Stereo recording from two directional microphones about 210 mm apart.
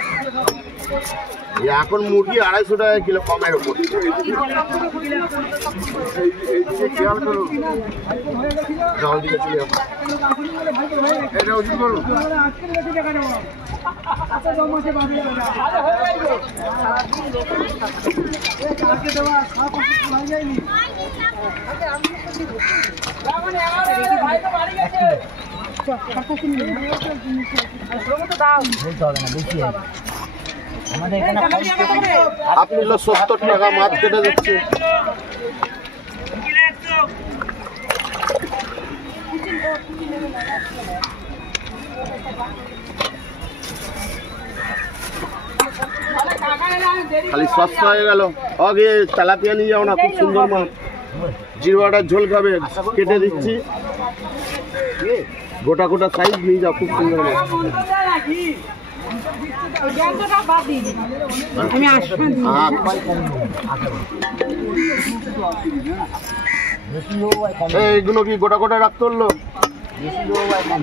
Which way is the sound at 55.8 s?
Centre (ahead or behind).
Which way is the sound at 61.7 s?
55° right (ahead or behind).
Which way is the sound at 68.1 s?
15° right (ahead or behind).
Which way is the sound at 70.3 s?
15° right (ahead or behind).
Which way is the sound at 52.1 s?
10° left (ahead or behind).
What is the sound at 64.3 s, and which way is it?
Speech, 50° right (ahead or behind).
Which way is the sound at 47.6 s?
15° right (ahead or behind).